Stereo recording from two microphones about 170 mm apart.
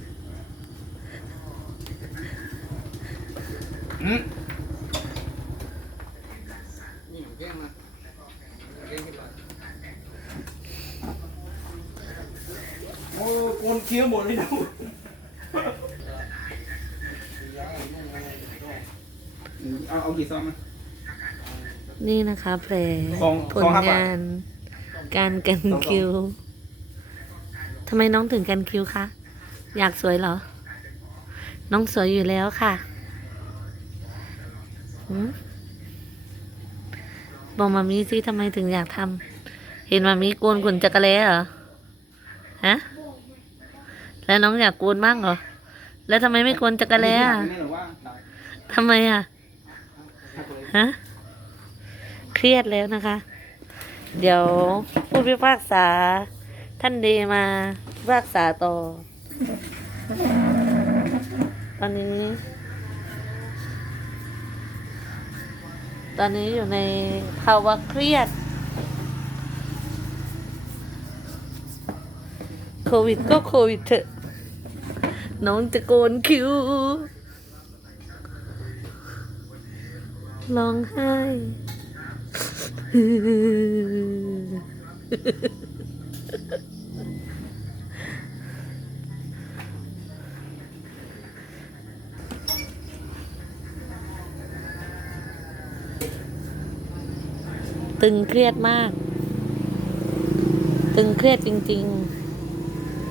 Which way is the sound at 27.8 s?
15° right (ahead or behind).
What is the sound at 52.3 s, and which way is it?
A woman's voice, centre (ahead or behind).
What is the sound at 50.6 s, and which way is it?
Speech, 10° left (ahead or behind).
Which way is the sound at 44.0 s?
5° left (ahead or behind).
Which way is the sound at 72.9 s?
Centre (ahead or behind).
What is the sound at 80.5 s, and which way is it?
Speech, 15° left (ahead or behind).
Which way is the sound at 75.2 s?
10° right (ahead or behind).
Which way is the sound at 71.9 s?
70° right (ahead or behind).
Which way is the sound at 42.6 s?
5° left (ahead or behind).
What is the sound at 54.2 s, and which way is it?
A woman's voice, 5° left (ahead or behind).